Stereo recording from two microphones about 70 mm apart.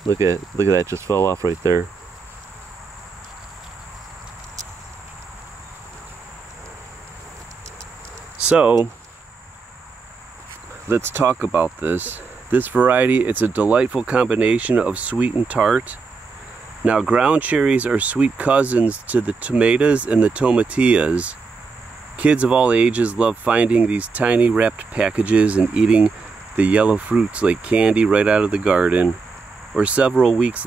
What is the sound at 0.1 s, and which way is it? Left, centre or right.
Speech, right.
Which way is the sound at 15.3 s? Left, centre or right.
Centre.